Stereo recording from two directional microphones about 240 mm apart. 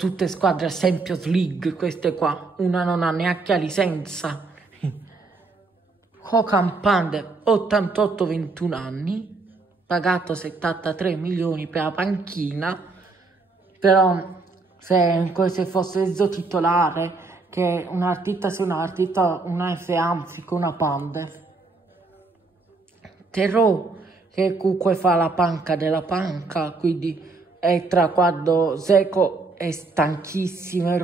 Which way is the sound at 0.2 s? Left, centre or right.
Centre.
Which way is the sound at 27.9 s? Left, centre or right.
Centre.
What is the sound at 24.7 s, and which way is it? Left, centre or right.
A woman's voice, centre.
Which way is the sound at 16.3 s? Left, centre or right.
Centre.